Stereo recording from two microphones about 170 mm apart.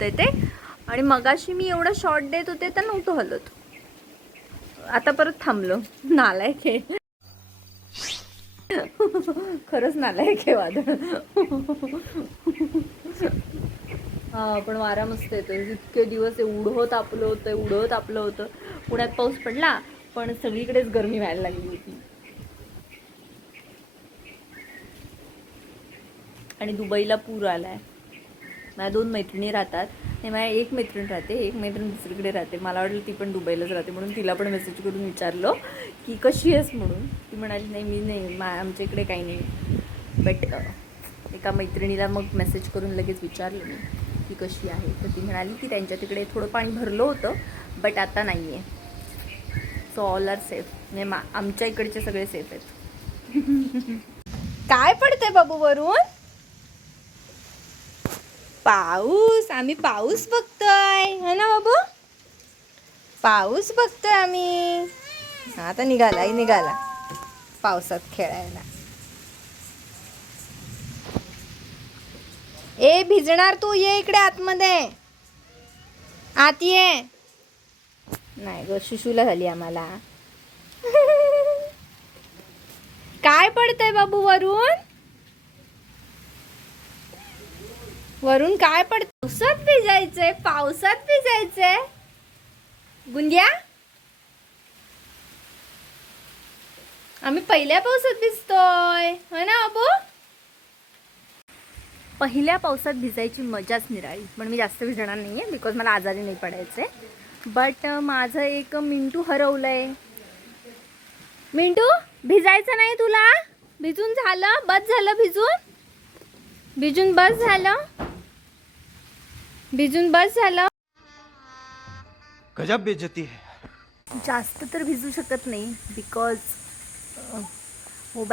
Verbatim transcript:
हलतंय ते. आणि मगाशी मी एवढं शॉर्ट देत होते तर नव्हतं हलत. आता परत थांबलो. नालायक आहे. खरंच नालायक आहे वादळ. हा पण वारा मस्त येतो. इतके दिवस एवढं तापलं होतं एवढं तापलं होतं. पुण्यात पाऊस पडला पण सगळीकडेच गरमी व्हायला लागली होती. आणि दुबईला पूर आलाय. माझ्या दोन मैत्रिणी राहतात. हे माझ्या एक मैत्रीण राहते, एक मैत्रीण दुसरीकडे राहते. मला वाटलं ती पण दुबईलाच राहते म्हणून तिला पण मेसेज करून विचारलं की कशी आहेस म्हणून. ती म्हणाली नाही मी नाही, मा आमच्या इकडे काही नाही. बट एका मैत्रिणीला मग मेसेज करून लगेच विचारलं मी की कशी आहे. तर ती म्हणाली की त्यांच्या तिकडे थोडं पाणी भरलं होतं बट आता नाही आहे. So all R safe. म्हणजे मा आमच्या इकडचे सगळे सेफ आहेत. काय पडतंय बाबू वरून? पाऊस. आम्ही पाऊस बघतोय है ना बाबू? पाऊस बघतोय आम्ही. आता निघाला निघाला पावसात खेळायला. ए भिजणार तू, ये इकडे आतमध्ये. आत ये. नाही ग शुशूला झाली आम्हाला. काय पडतंय बाबू वरून? वरून काय पडत? पावसात भिजायचंय पावसात भिजायचंय. गुंड्या आम्ही पहिल्या पावसात भिजतोय हो ना बाबू? पहिल्या पावसात भिजायची मजाच निराळी. पण मी जास्त भिजणार नाही आहे बिकॉज मला आजारी नाही पडायचं आहे. बट माझं एक मिंटू हरवलं आहे. मिंटू भिजायचं नाही तुला? भिजून झालं? बस झालं भिजून? भिजून बस झालं? भिजून बस झालं? गजब बेइज्जती है. जास्त तर भिजू शकत नाही बिकॉज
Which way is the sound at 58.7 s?
Centre (ahead or behind).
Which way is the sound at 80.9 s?
10° left (ahead or behind).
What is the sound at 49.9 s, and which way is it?
A woman's voice, 10° left (ahead or behind).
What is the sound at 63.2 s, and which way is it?
A woman's voice, 5° left (ahead or behind).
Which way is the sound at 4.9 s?
5° left (ahead or behind).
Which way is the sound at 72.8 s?
5° left (ahead or behind).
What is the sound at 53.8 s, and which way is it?
A woman's voice, 10° left (ahead or behind).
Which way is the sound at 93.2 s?
Centre (ahead or behind).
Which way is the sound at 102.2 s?
5° left (ahead or behind).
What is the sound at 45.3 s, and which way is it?
A woman's voice, 15° left (ahead or behind).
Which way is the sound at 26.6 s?
10° left (ahead or behind).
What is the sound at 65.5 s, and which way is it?
A woman's voice, centre (ahead or behind).